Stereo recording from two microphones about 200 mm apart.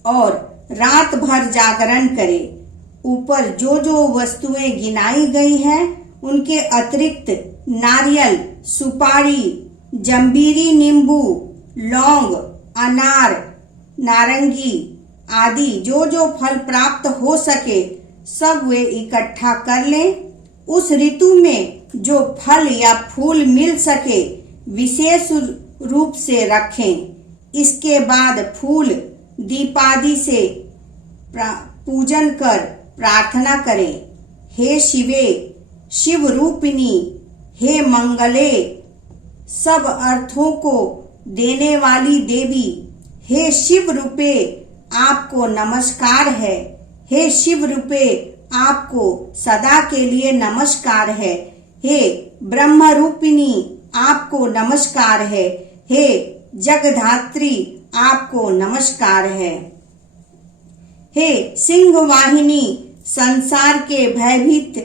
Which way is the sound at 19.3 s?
20° left (ahead or behind).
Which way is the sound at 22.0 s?
25° left (ahead or behind).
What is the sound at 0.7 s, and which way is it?
A woman's voice, 20° left (ahead or behind).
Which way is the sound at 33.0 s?
20° left (ahead or behind).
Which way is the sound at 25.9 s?
20° left (ahead or behind).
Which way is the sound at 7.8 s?
25° left (ahead or behind).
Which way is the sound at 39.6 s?
20° left (ahead or behind).